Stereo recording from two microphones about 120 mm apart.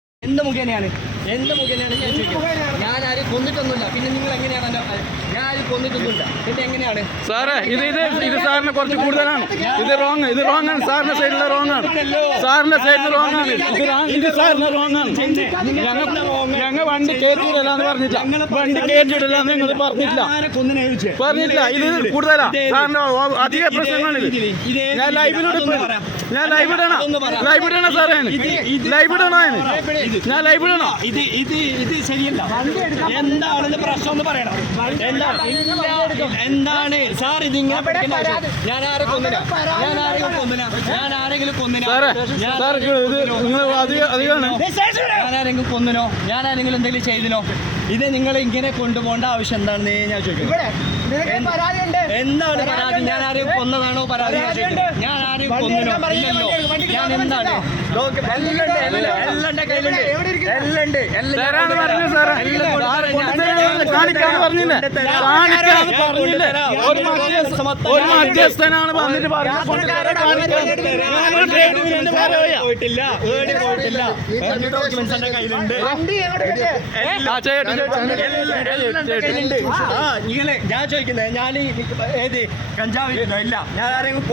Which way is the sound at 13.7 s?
50° left (ahead or behind).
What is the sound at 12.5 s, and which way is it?
A man's voice, 35° left (ahead or behind).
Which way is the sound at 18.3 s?
85° left.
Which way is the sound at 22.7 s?
15° left (ahead or behind).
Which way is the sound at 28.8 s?
25° left (ahead or behind).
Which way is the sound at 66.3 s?
40° left (ahead or behind).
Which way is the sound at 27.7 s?
45° left (ahead or behind).